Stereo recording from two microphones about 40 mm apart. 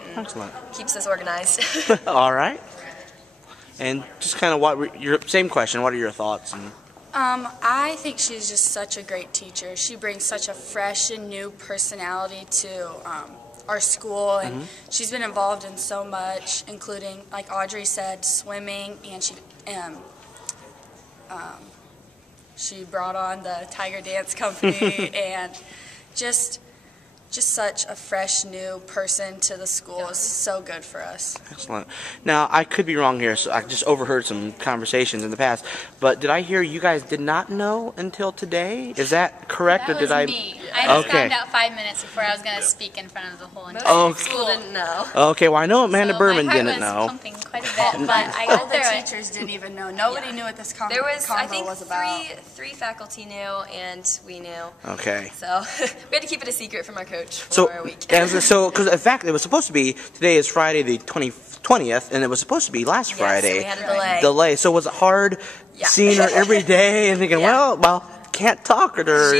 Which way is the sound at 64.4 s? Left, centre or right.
Centre.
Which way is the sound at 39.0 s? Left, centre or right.
Centre.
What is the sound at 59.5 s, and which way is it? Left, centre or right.
Speech, left.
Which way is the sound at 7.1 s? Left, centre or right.
Centre.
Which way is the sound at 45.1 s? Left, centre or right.
Centre.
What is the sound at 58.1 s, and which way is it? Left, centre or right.
Speech, left.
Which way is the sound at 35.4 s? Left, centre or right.
Centre.